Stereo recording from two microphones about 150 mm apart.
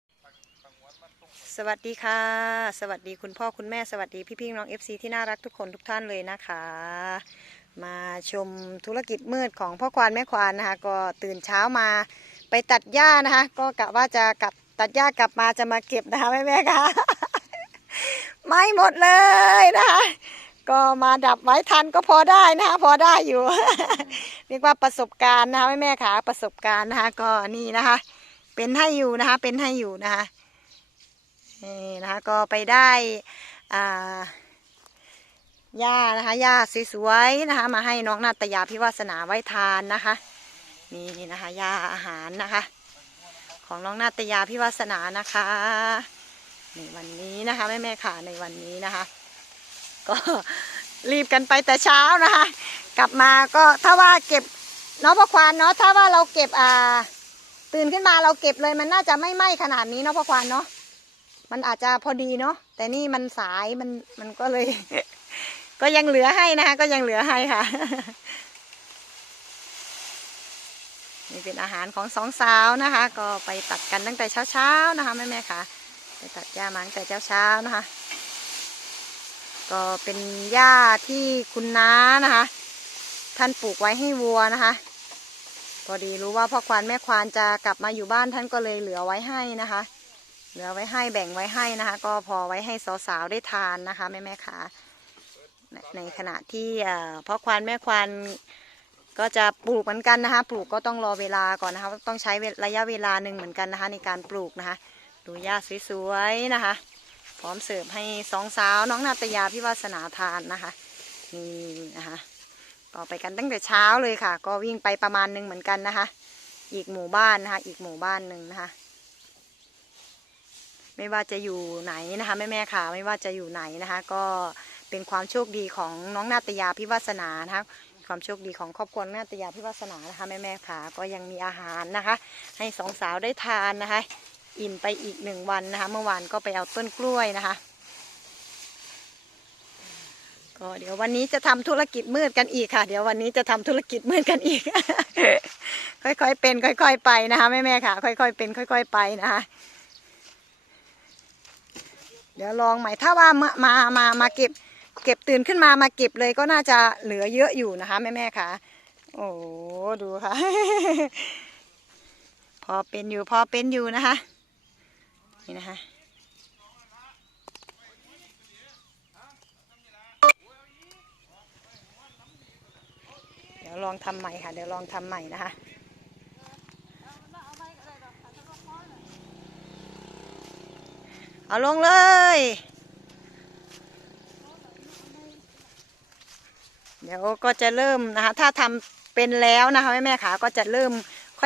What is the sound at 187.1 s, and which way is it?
Speech, 10° left (ahead or behind).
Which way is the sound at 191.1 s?
10° left (ahead or behind).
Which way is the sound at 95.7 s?
20° left (ahead or behind).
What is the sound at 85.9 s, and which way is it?
Speech, 20° left (ahead or behind).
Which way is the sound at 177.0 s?
5° left (ahead or behind).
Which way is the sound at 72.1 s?
Centre (ahead or behind).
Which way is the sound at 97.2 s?
Centre (ahead or behind).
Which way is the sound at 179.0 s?
Centre (ahead or behind).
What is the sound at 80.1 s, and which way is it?
Speech, 15° left (ahead or behind).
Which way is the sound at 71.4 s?
5° left (ahead or behind).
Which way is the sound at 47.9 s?
5° left (ahead or behind).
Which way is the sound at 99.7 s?
20° left (ahead or behind).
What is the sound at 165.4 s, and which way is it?
Speech, centre (ahead or behind).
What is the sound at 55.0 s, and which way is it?
A woman's voice, 25° left (ahead or behind).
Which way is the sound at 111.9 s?
5° left (ahead or behind).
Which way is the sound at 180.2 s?
Centre (ahead or behind).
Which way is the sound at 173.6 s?
5° left (ahead or behind).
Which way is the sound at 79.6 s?
5° left (ahead or behind).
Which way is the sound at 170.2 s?
90° right.